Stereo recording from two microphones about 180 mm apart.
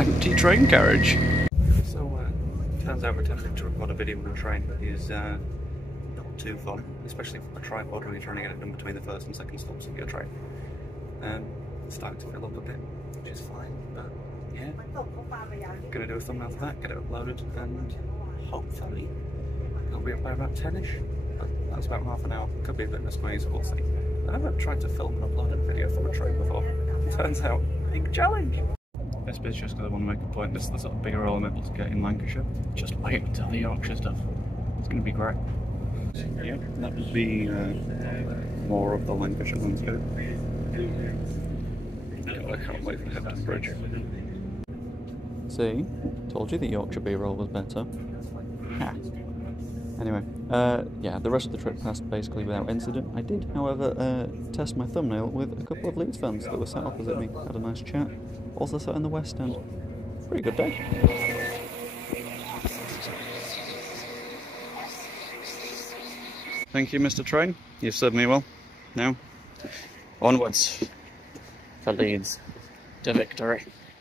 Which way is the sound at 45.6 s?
Centre (ahead or behind).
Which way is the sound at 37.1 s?
Centre (ahead or behind).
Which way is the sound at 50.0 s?
Centre (ahead or behind).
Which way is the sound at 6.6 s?
5° left (ahead or behind).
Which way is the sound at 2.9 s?
10° left (ahead or behind).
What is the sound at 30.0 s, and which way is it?
Speech, 5° left (ahead or behind).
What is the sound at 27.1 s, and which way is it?
Speech, 15° left (ahead or behind).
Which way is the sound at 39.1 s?
15° right (ahead or behind).